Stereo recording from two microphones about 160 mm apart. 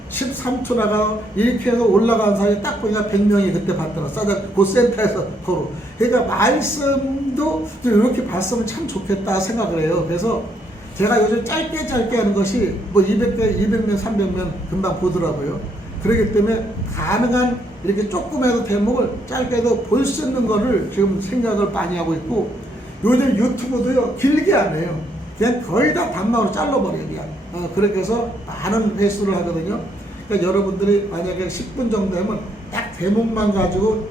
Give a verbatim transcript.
십삼 초 나가 이렇게 해서 올라간 사람이 딱 보니까 백 명이 그때 봤더라. 싸다 그 센터에서 도로. 그러니까 말씀도 이렇게 봤으면 참 좋겠다 생각을 해요. 그래서 제가 요즘 짧게 짧게 하는 것이 뭐 이백 개, 이백 명, 삼백 명 금방 보더라고요. 그렇기 때문에 가능한 이렇게 조금이라도 대목을 짧게도 볼 수 있는 거를 지금 생각을 많이 하고 있고, 요즘 유튜브도요 길게 안 해요. 그냥 거의 다 단막으로 잘라버려요. 그냥. 어, 그렇게 해서 많은 횟수를 하거든요. 그러니까 여러분들이 만약에 십 분 정도 하면 딱 대목만 가지고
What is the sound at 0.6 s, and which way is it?
A man's voice, 15° left (ahead or behind).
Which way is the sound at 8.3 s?
15° left (ahead or behind).